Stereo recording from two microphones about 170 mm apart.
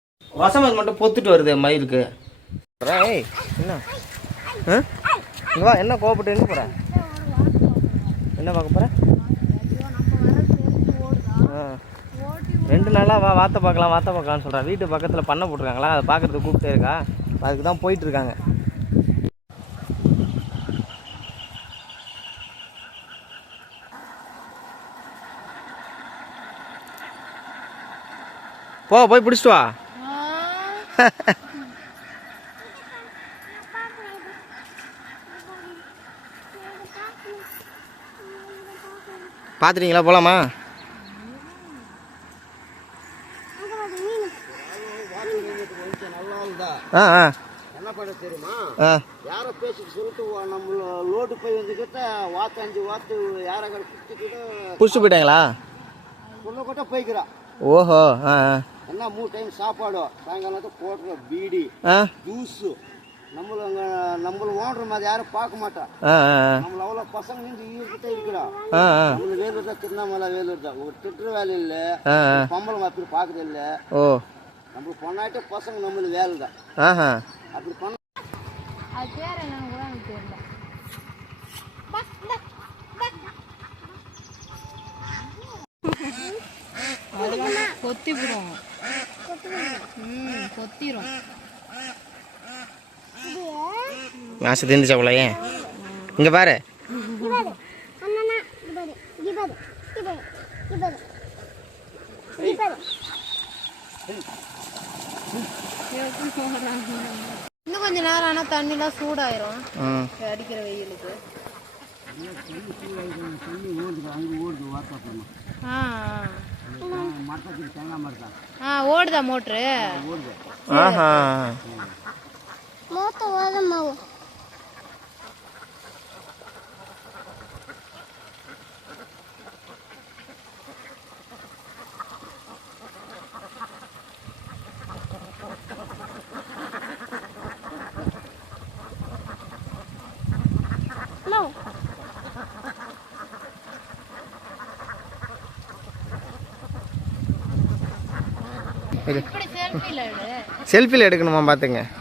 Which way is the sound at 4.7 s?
15° left (ahead or behind).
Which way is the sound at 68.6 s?
35° right (ahead or behind).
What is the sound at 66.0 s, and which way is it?
Mantra, 35° right (ahead or behind).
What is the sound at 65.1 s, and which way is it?
Speech, 20° right (ahead or behind).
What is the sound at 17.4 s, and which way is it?
Speech, 25° left (ahead or behind).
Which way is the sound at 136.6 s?
Centre (ahead or behind).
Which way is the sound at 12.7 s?
10° left (ahead or behind).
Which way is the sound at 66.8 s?
20° right (ahead or behind).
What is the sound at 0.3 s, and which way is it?
Speech, 5° left (ahead or behind).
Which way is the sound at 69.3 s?
25° right (ahead or behind).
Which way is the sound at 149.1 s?
Centre (ahead or behind).